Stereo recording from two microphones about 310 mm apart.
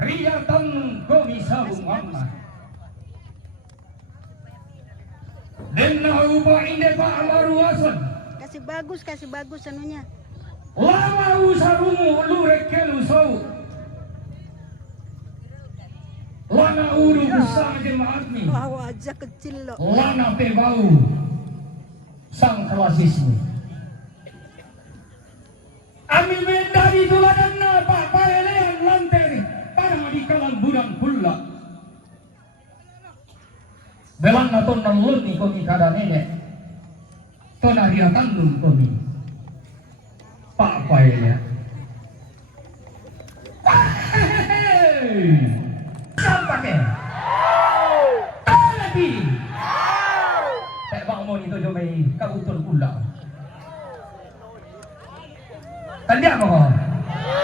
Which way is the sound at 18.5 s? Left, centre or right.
Centre.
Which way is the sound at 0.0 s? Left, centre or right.
Right.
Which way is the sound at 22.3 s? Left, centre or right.
Centre.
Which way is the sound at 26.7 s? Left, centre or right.
Left.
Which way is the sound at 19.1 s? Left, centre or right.
Centre.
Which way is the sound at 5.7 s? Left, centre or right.
Right.